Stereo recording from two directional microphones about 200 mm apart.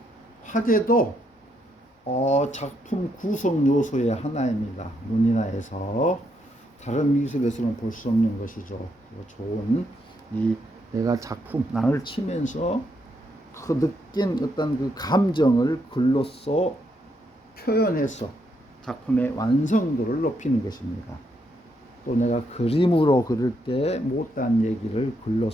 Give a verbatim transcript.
화재도 어, 작품 구성 요소의 하나입니다. 문이나에서 다른 미술에서는 볼 수 없는 것이죠. 좋은 이 내가 작품 난을 치면서 그 느낀 어떤 그 감정을 글로써 표현해서 작품의 완성도를 높이는 것입니다. 또 내가 그림으로 그릴 때 못한 얘기를 글로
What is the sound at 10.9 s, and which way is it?
Speech, 15° right (ahead or behind).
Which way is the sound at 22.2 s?
35° left (ahead or behind).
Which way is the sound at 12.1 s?
35° left (ahead or behind).